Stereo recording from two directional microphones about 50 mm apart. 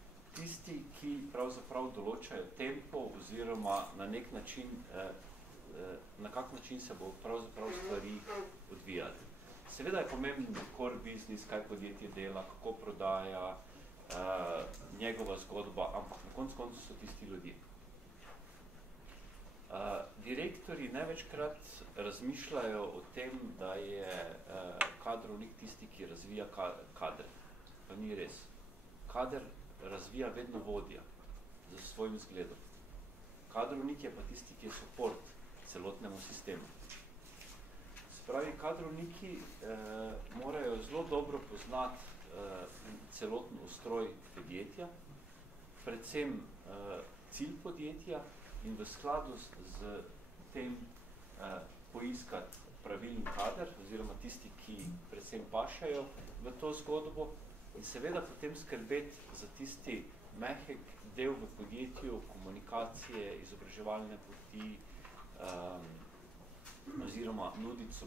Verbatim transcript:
tisti, ki pravzaprav določajo tempo oziroma na nek način, na kak način se bo pravzaprav stvari odvijati. Seveda je pomemben core business, kaj podjetje dela, kako prodaja, njegova zgodba, ampak na koncu koncu so tisti ljudje. Direktori največkrat razmišljajo o tem, da je kadrovnik tisti, ki razvija kader. Pa ni res. Kader razvija vedno vodja za svojim zgledom. Kadrovnik je pa tisti, ki je support celotnemu sistemu. Spravi, kadrovniki eh, morajo zelo dobro poznati eh, celoten ustroj podjetja, predvsem eh, cilj podjetja in v skladu z, z tem eh, poiskati pravilni kader, oziroma tisti, ki predvsem pašajo v to zgodbo in seveda potem skrbeti za tisti mehek del v podjetju, komunikacije, izobraževalne poti, um, oziroma nuditi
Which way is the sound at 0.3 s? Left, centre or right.
Right.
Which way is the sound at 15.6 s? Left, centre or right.
Right.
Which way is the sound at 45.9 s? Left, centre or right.
Right.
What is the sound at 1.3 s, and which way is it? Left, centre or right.
Speech, right.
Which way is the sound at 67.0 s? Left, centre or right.
Right.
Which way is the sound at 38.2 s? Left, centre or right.
Right.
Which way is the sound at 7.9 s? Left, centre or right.
Centre.